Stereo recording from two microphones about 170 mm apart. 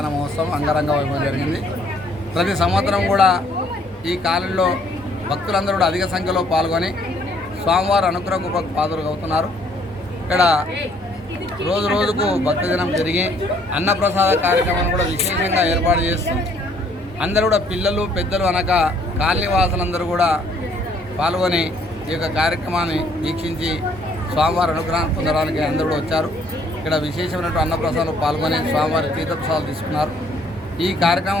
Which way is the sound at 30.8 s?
Centre (ahead or behind).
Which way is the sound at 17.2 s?
5° right (ahead or behind).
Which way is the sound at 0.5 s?
5° right (ahead or behind).